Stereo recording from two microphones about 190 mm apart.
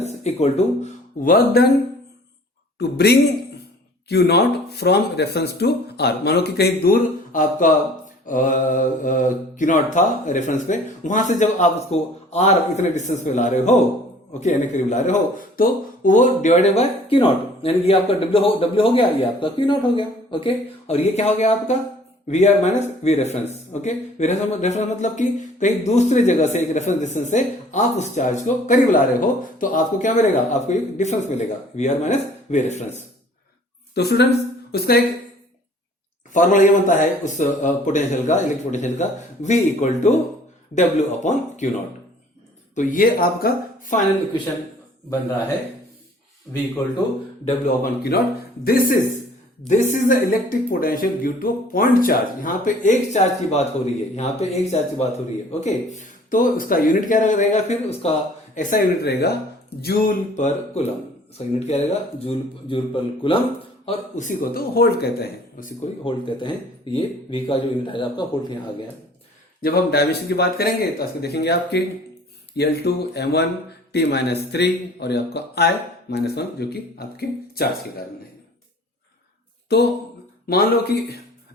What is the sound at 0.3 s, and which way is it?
Speech, 35° left (ahead or behind).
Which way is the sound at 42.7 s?
45° left (ahead or behind).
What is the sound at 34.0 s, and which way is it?
Speech, 60° left (ahead or behind).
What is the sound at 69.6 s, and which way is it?
Speech, 55° left (ahead or behind).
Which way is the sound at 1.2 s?
55° left (ahead or behind).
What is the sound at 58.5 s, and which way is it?
Speech, 55° left (ahead or behind).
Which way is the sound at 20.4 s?
35° left (ahead or behind).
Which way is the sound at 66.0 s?
25° left (ahead or behind).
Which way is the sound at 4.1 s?
60° left (ahead or behind).